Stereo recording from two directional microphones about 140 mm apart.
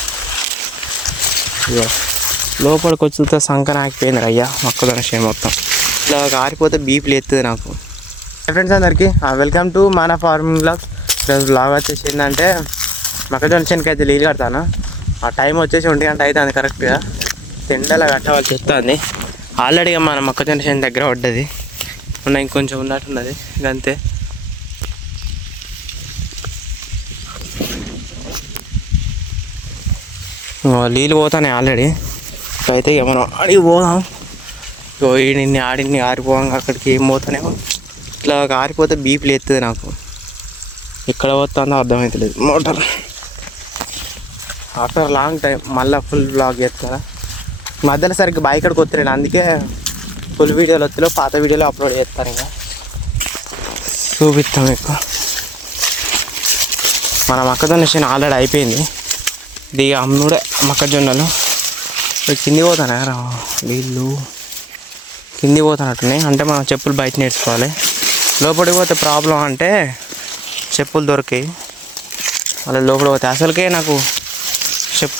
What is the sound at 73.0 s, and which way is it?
Speech, centre (ahead or behind).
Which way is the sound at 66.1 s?
Centre (ahead or behind).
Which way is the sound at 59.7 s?
5° right (ahead or behind).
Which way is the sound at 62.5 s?
20° left (ahead or behind).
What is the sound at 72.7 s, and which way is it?
Speech, 15° left (ahead or behind).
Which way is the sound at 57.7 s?
5° left (ahead or behind).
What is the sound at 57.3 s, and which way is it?
Speech, 25° left (ahead or behind).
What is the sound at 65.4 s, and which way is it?
Speech, 20° left (ahead or behind).